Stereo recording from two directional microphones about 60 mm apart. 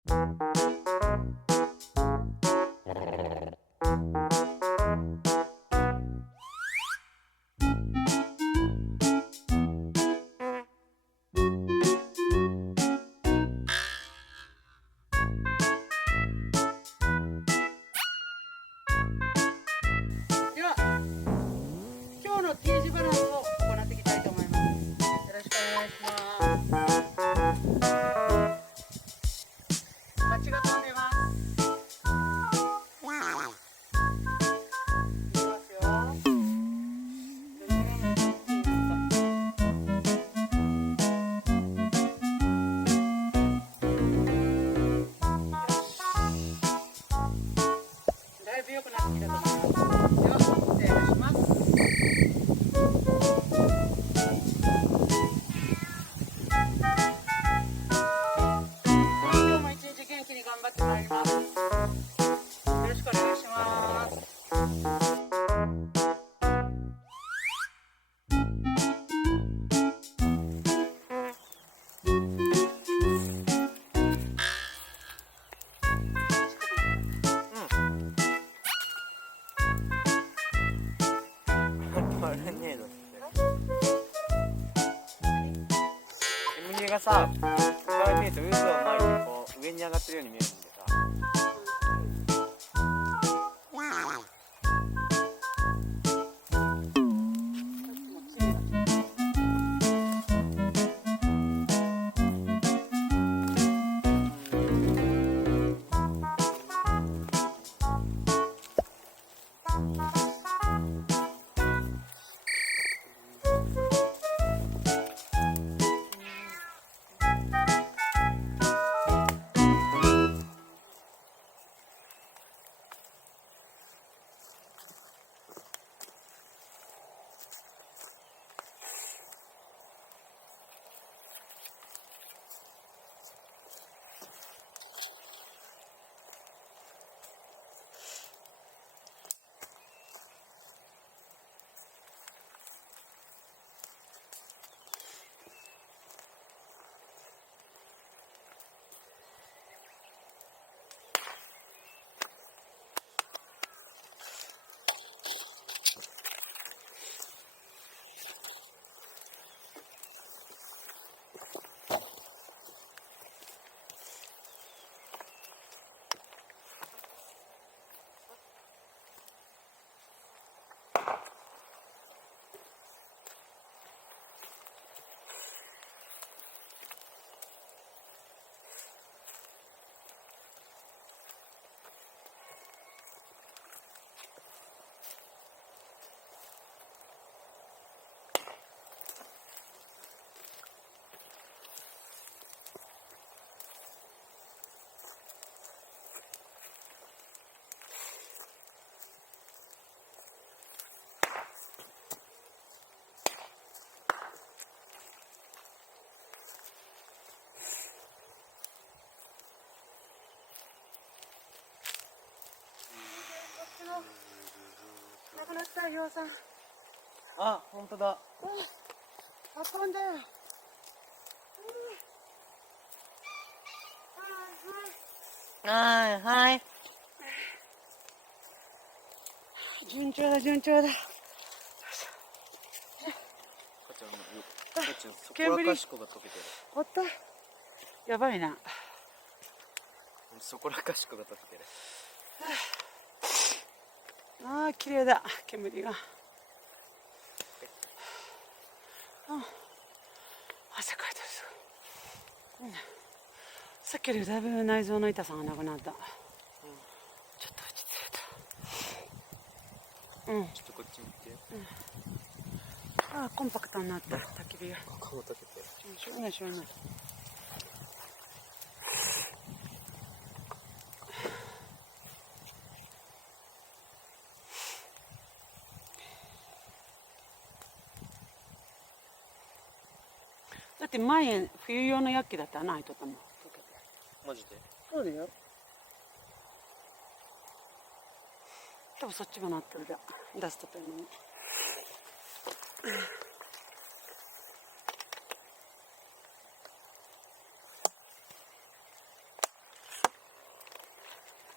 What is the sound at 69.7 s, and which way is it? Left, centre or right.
Music, centre.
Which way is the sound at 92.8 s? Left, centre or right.
Centre.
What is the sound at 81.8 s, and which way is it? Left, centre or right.
Music, right.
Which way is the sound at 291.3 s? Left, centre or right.
Right.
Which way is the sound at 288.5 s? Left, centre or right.
Centre.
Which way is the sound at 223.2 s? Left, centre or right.
Centre.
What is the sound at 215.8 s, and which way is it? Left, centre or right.
Speech, right.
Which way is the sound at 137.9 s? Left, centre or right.
Centre.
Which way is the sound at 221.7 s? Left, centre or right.
Left.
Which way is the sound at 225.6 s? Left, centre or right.
Right.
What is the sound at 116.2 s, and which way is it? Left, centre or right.
Cat, centre.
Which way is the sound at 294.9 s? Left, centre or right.
Left.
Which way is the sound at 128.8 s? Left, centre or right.
Right.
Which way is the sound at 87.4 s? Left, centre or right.
Centre.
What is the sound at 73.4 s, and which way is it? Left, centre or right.
Music, centre.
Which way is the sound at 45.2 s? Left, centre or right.
Centre.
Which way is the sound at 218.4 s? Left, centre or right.
Right.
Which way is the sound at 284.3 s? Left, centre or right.
Centre.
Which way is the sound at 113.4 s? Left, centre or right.
Centre.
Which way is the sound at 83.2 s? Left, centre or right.
Centre.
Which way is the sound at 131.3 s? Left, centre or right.
Left.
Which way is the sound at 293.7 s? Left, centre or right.
Left.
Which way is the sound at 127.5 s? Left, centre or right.
Left.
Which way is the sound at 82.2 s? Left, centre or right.
Right.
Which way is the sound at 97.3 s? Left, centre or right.
Centre.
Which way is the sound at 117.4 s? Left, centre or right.
Centre.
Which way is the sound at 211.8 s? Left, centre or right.
Centre.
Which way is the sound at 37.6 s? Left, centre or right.
Centre.